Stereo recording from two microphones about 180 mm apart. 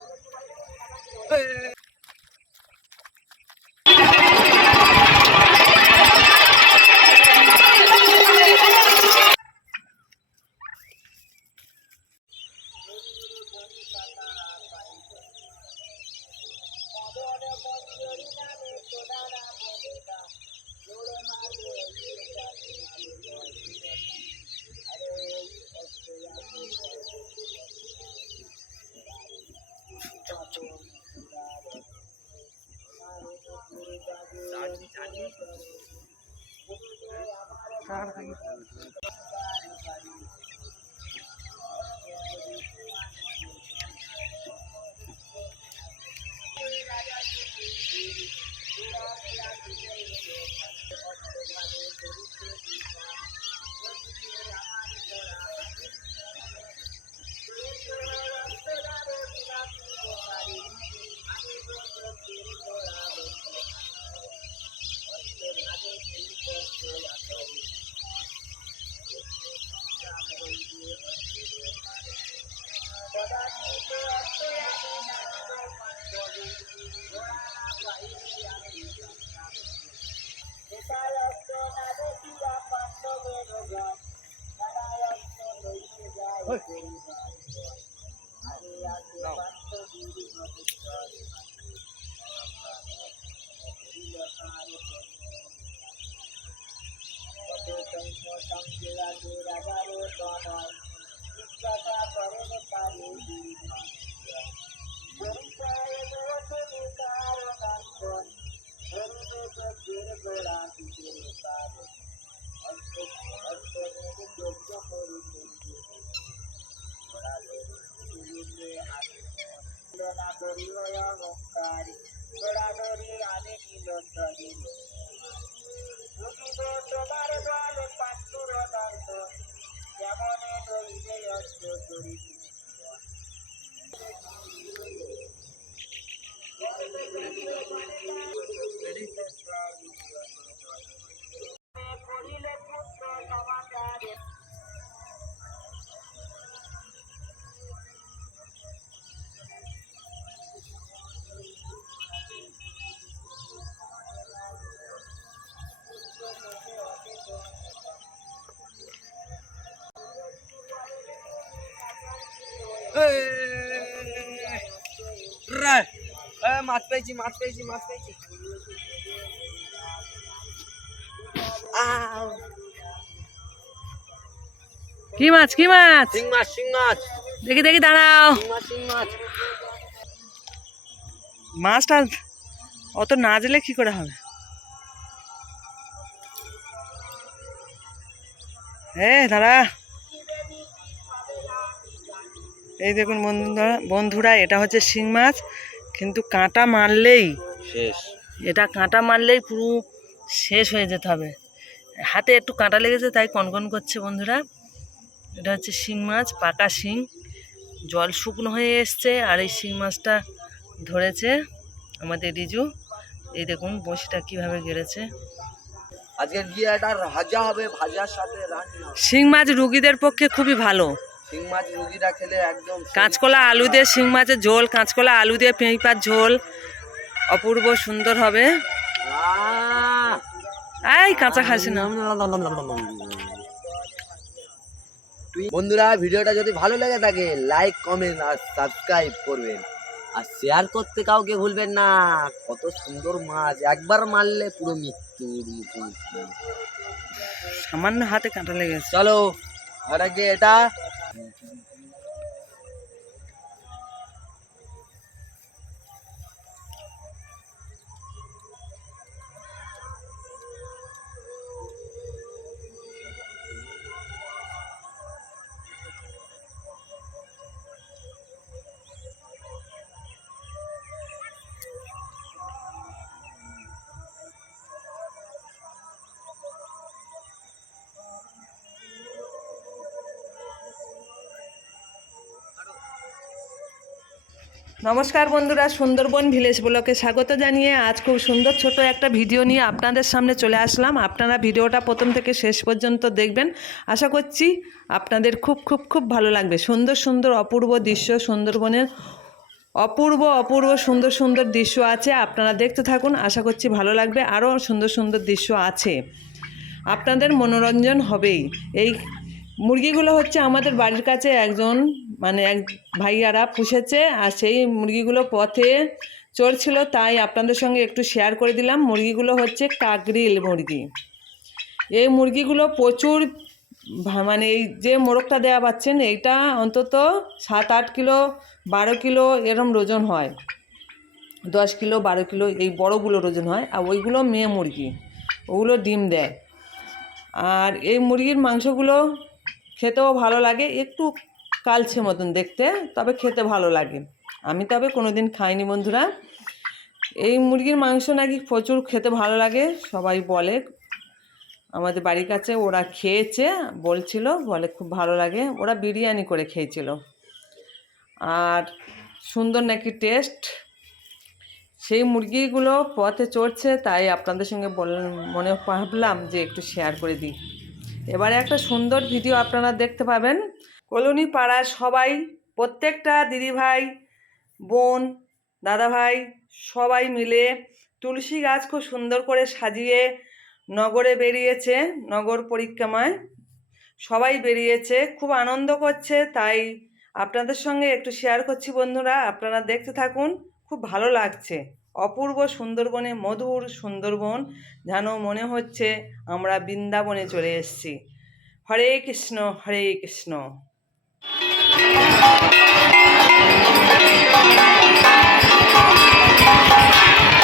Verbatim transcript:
মাছ পেয়েছি মাছ পেয়েছি মাছ পেয়েছি কি মাছ কি মাছ শিং মাছ শিং মাছ দেখি দেখি দাঁড়াও মাছটা অত না দিলে কি করে হবে হ্যাঁ দাঁড়া এই দেখুন বন্ধুরা বন্ধুরা এটা হচ্ছে শিং মাছ কিন্তু কাঁটা মারলেই শেষ এটা কাঁটা মারলেই পুরো শেষ হয়ে যেতে হবে হাতে একটু কাঁটা লেগেছে তাই কনকন করছে বন্ধুরা এটা হচ্ছে শিং মাছ, পাকা শিং। জল শুকনো হয়ে এসছে আর এই শিং মাছটা ধরেছে আমাদের রিজু। এই দেখুন বঁড়শিটা কিভাবে গেড়েছে। আজকে গিয়ে এটা ভাজা হবে, ভাজার সাথে রান্না। শিং মাছ রোগীদের পক্ষে খুবই ভালো। শিং মাছ রোগীরা খেলে একদম কাঁচকলা আলু দিয়ে শিং মাছের ঝোল, কাঁচকলা আলু দিয়ে পেঁপার ঝোল অপূর্ব সুন্দর হবে। এই কাঁচা খাসি না। বন্ধুরা ভিডিওটা যদি ভালো লেগে থাকে লাইক, কমেন্ট আর সাবস্ক্রাইব করবেন আর শেয়ার করতে কাউকে ভুলবেন না। কত সুন্দর মাছ, একবার মারলে পুরো মৃত্যুর মুখোমুখি। সামান্য হাতে কাঁটা লেগেছে। চলো আর আগে এটা নমস্কার বন্ধুরা, সুন্দরবন ভিলেজ ব্লগে স্বাগত জানিয়ে আজ খুব সুন্দর ছোট একটা ভিডিও নিয়ে আপনাদের সামনে চলে আসলাম। আপনারা ভিডিওটা প্রথম থেকে শেষ পর্যন্ত দেখবেন, আশা করছি আপনাদের খুব খুব খুব ভালো লাগবে। সুন্দর সুন্দর অপূর্ব দৃশ্য, সুন্দরবনের অপূর্ব অপূর্ব সুন্দর সুন্দর দৃশ্য আছে। আপনারা দেখতে থাকুন, আশা করছি ভালো লাগবে। আরও সুন্দর সুন্দর দৃশ্য আছে, আপনাদের মনোরঞ্জন হবেই। এই মুরগিগুলো হচ্ছে আমাদের বাড়ির কাছে একজন মানে এক ভাইয়ারা পুষেছে, আর সেই মুরগিগুলো পথে চড়ছিল, তাই আপনাদের সঙ্গে একটু শেয়ার করে দিলাম। মুরগিগুলো হচ্ছে কাকরিল মুরগি। এই মুরগিগুলো প্রচুর মানে এই যে মোরগটা দেওয়া পাচ্ছেন এইটা অন্তত সাত আট কিলো বারো কিলো এরম ওজন হয়, দশ কিলো বারো কিলো এই বড়োগুলোর ওজন হয়। আর ওইগুলো মেয়ে মুরগি, ওগুলো ডিম দেয়। আর এই মুরগির মাংসগুলো খেতেও ভালো লাগে, একটু কালছে মতন দেখতে, তবে খেতে ভালো লাগে। আমি তবে কোনো দিন খাইনি বন্ধুরা। এই মুরগির মাংস নাকি প্রচুর খেতে ভালো লাগে সবাই বলে। আমাদের বাড়ির কাছে ওরা খেয়েছে, বলছিল, বলে খুব ভালো লাগে। ওরা বিরিয়ানি করে খেয়েছিল, আর সুন্দর নাকি টেস্ট। সেই মুরগিগুলো পথে চড়ছে, তাই আপনাদের সঙ্গে বললাম, মনে ভাবলাম যে একটু শেয়ার করে দিই। এবারে একটা সুন্দর ভিডিও আপনারা দেখতে পাবেন। কলোনি পাড়ার সবাই, প্রত্যেকটা দিদিভাই, বোন, দাদাভাই সবাই মিলে তুলসী গাছ খুব সুন্দর করে সাজিয়ে নগরে বেরিয়েছে, নগর পরিক্রমায় সবাই বেরিয়েছে, খুব আনন্দ করছে। তাই আপনাদের সঙ্গে একটু শেয়ার করছি বন্ধুরা, আপনারা দেখতে থাকুন, খুব ভালো লাগছে। অপূর্ব সুন্দরবনে, মধুর সুন্দরবন, যেন মনে হচ্ছে আমরা বৃন্দাবনে চলে এসেছি। হরে কৃষ্ণ, হরে কৃষ্ণ।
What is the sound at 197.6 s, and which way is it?
Speech, 30° right (ahead or behind).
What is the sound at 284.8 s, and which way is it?
Speech, 5° left (ahead or behind).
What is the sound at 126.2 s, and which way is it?
Music, 45° left (ahead or behind).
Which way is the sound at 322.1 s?
30° left (ahead or behind).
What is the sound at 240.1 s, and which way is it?
A man's voice, 25° right (ahead or behind).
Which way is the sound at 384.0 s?
5° left (ahead or behind).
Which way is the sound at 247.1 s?
55° left (ahead or behind).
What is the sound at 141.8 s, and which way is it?
Music, 35° left (ahead or behind).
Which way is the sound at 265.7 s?
75° right (ahead or behind).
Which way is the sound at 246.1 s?
40° left (ahead or behind).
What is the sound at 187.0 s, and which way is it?
Music, 30° left (ahead or behind).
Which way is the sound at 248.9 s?
25° right (ahead or behind).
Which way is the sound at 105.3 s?
40° left (ahead or behind).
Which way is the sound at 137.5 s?
50° left (ahead or behind).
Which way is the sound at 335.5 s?
25° left (ahead or behind).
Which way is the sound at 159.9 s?
15° left (ahead or behind).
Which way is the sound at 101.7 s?
65° left (ahead or behind).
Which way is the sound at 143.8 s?
40° left (ahead or behind).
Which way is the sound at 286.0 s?
40° left (ahead or behind).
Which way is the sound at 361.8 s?
25° left (ahead or behind).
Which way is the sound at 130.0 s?
50° left (ahead or behind).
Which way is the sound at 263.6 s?
80° right.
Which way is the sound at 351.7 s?
30° left (ahead or behind).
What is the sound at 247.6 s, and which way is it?
Speech, 10° right (ahead or behind).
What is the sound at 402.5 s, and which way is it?
Music, 50° right (ahead or behind).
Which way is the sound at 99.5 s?
55° left (ahead or behind).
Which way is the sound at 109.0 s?
40° left (ahead or behind).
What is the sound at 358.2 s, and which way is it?
Speech, 25° left (ahead or behind).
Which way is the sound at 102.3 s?
45° left (ahead or behind).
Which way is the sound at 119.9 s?
40° left (ahead or behind).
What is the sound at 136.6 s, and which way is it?
Music, 50° left (ahead or behind).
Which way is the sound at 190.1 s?
35° left (ahead or behind).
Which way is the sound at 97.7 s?
50° left (ahead or behind).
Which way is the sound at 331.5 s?
25° left (ahead or behind).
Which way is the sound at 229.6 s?
20° right (ahead or behind).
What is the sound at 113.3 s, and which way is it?
Music, 30° left (ahead or behind).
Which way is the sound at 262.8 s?
65° right (ahead or behind).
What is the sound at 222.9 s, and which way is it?
Speech, centre (ahead or behind).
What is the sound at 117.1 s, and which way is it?
Cricket, 50° left (ahead or behind).